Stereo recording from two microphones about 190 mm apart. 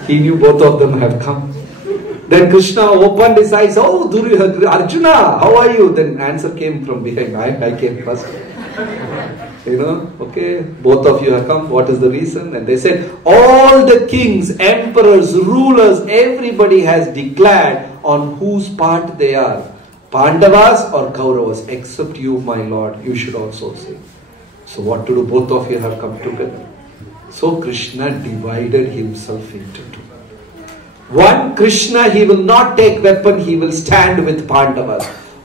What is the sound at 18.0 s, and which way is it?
A man's voice, 35° right (ahead or behind).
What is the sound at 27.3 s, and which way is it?
A man's voice, 35° right (ahead or behind).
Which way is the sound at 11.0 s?
35° right (ahead or behind).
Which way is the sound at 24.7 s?
35° right (ahead or behind).